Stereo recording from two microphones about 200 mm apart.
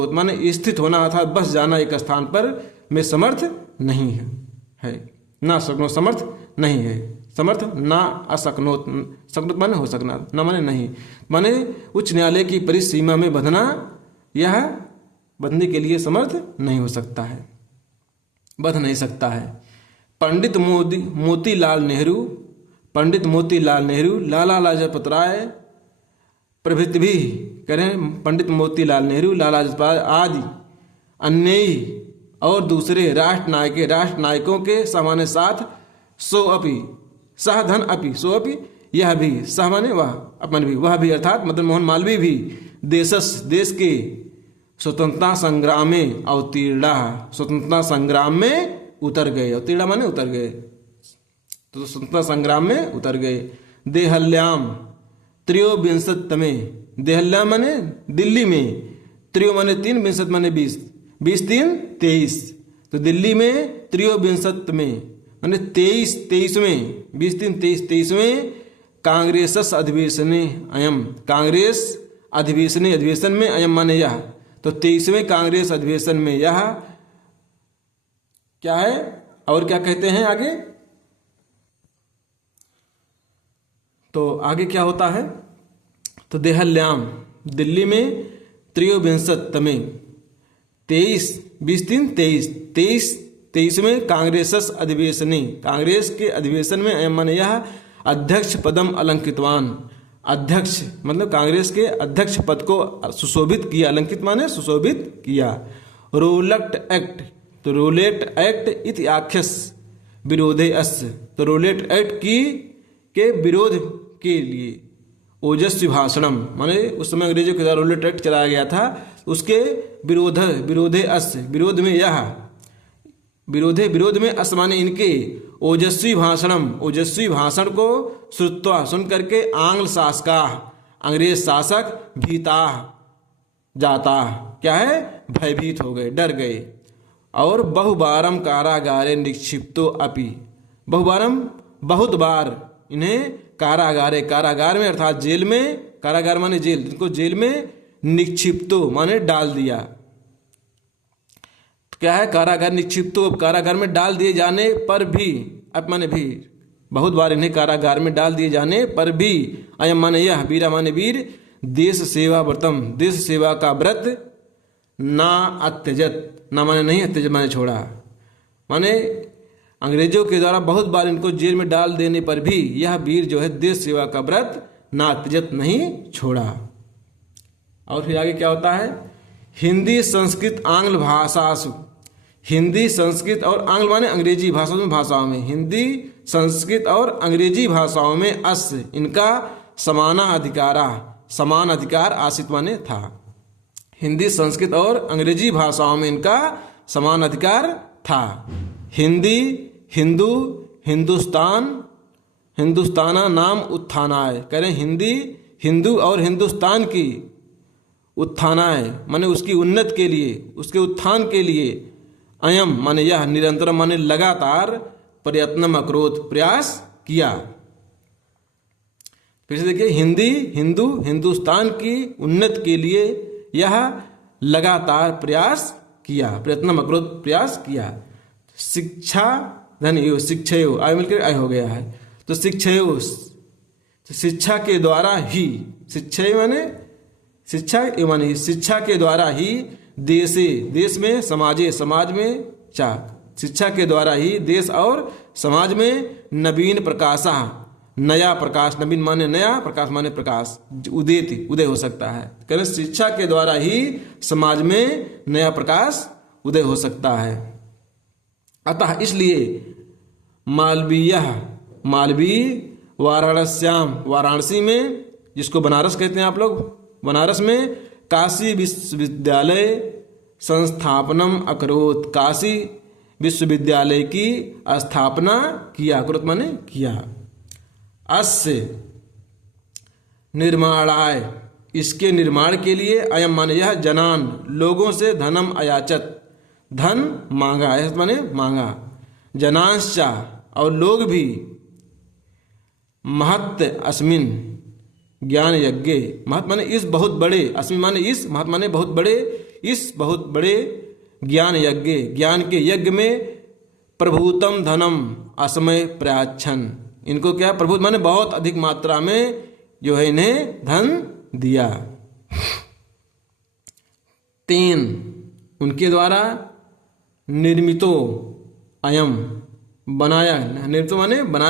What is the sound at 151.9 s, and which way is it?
A man's voice, 35° right (ahead or behind).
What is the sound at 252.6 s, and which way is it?
A man's voice, 35° right (ahead or behind).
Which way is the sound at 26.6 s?
45° right (ahead or behind).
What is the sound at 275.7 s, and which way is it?
Speech, 45° right (ahead or behind).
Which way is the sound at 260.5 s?
35° right (ahead or behind).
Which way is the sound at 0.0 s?
45° right (ahead or behind).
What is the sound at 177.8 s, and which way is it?
A man's voice, 35° right (ahead or behind).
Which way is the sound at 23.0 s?
40° right (ahead or behind).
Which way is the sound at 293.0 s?
40° right (ahead or behind).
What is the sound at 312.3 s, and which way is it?
Gasp, 45° right (ahead or behind).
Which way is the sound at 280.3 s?
40° right (ahead or behind).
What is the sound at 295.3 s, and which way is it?
Speech, 40° right (ahead or behind).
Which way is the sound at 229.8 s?
40° right (ahead or behind).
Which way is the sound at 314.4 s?
40° right (ahead or behind).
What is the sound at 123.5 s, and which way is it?
A man's voice, 45° right (ahead or behind).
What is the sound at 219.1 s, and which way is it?
A man's voice, 40° right (ahead or behind).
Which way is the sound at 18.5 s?
45° right (ahead or behind).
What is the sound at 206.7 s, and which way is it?
Speech, 35° right (ahead or behind).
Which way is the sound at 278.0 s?
35° right (ahead or behind).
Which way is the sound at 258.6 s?
40° right (ahead or behind).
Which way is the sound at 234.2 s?
45° right (ahead or behind).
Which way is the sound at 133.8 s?
40° right (ahead or behind).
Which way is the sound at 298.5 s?
40° right (ahead or behind).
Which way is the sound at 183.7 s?
40° right (ahead or behind).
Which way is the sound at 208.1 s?
40° right (ahead or behind).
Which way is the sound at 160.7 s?
35° right (ahead or behind).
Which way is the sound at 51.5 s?
45° right (ahead or behind).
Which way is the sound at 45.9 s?
45° right (ahead or behind).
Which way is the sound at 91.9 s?
40° right (ahead or behind).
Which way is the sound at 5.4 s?
40° right (ahead or behind).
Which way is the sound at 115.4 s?
45° right (ahead or behind).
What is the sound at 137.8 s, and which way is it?
A man's voice, 40° right (ahead or behind).